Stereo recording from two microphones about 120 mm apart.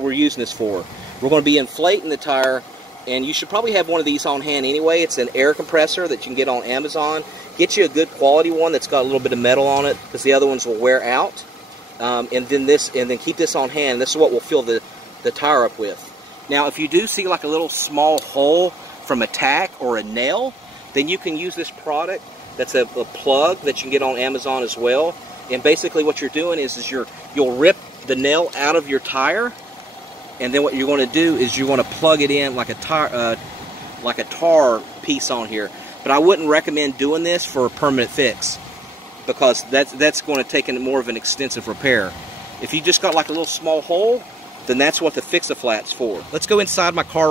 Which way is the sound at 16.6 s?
20° right (ahead or behind).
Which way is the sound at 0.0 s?
30° right (ahead or behind).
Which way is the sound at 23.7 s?
15° right (ahead or behind).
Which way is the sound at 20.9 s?
15° right (ahead or behind).